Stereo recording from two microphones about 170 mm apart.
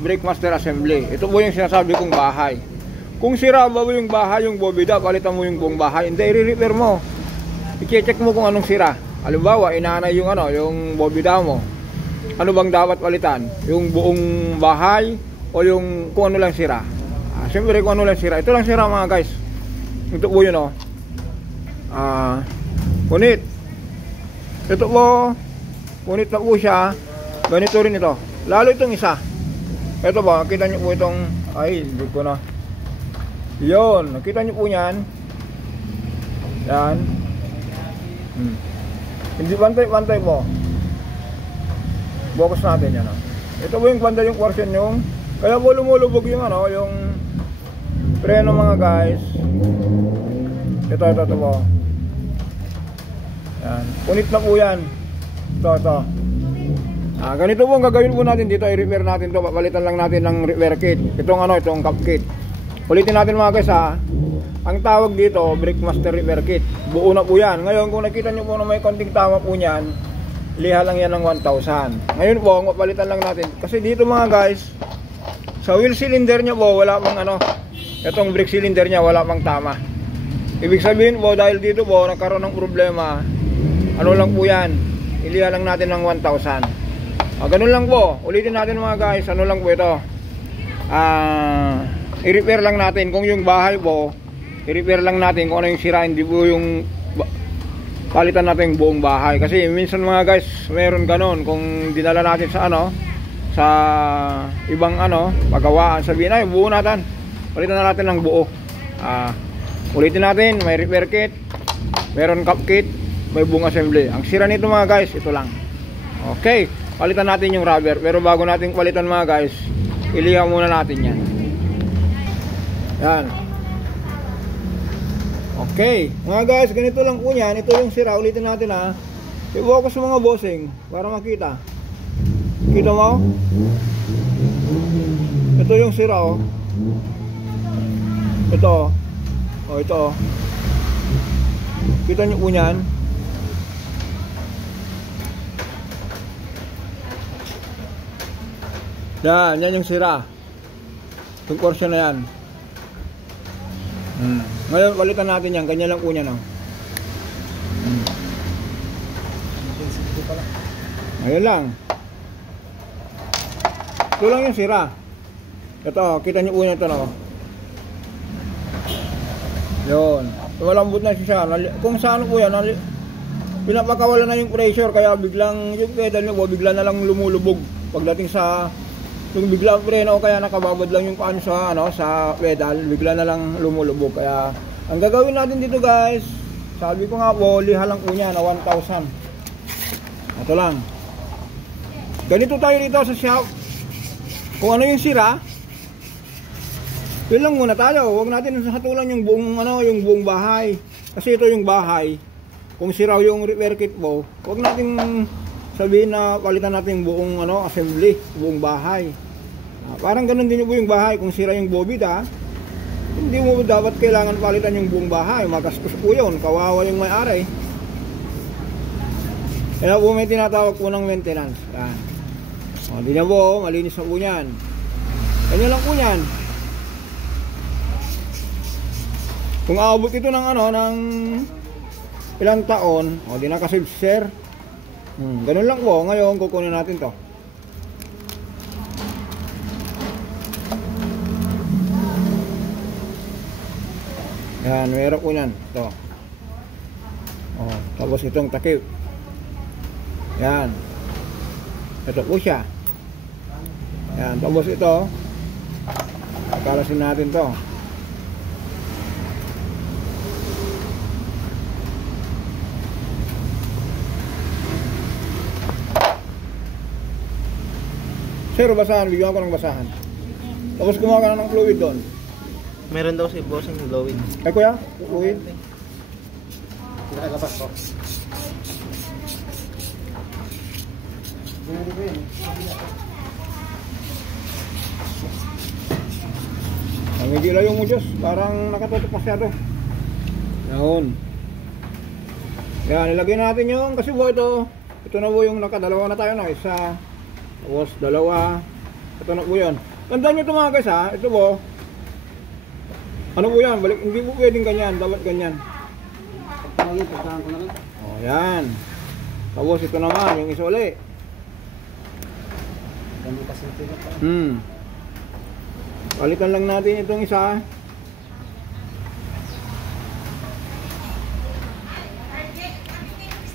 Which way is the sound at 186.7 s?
25° right (ahead or behind).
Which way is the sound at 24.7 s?
10° right (ahead or behind).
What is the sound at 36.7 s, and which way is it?
Speech, 15° right (ahead or behind).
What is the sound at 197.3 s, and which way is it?
Speech, 50° right (ahead or behind).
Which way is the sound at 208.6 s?
45° right (ahead or behind).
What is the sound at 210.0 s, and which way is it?
Speech, 50° right (ahead or behind).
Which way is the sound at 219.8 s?
45° right (ahead or behind).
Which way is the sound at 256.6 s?
40° right (ahead or behind).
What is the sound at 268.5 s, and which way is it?
A man's voice, 50° right (ahead or behind).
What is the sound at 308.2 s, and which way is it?
Speech, 45° right (ahead or behind).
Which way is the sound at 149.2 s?
35° right (ahead or behind).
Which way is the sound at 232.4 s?
50° right (ahead or behind).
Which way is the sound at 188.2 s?
35° right (ahead or behind).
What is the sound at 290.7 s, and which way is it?
Speech, 55° right (ahead or behind).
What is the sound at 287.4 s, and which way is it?
Speech, 45° right (ahead or behind).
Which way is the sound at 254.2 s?
40° right (ahead or behind).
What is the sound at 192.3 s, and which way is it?
Speech, 40° right (ahead or behind).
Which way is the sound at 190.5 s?
40° right (ahead or behind).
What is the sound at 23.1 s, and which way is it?
Speech, 10° right (ahead or behind).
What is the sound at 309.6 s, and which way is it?
Speech, 45° right (ahead or behind).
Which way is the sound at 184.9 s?
35° right (ahead or behind).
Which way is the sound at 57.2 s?
10° right (ahead or behind).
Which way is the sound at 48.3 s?
15° right (ahead or behind).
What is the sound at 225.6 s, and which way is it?
Speech, 45° right (ahead or behind).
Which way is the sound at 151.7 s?
35° right (ahead or behind).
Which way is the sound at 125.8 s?
40° right (ahead or behind).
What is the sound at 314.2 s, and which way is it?
Speech, 45° right (ahead or behind).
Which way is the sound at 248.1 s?
45° right (ahead or behind).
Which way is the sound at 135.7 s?
45° right (ahead or behind).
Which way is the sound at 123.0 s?
35° right (ahead or behind).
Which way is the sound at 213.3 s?
50° right (ahead or behind).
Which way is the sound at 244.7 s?
45° right (ahead or behind).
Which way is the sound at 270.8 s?
50° right (ahead or behind).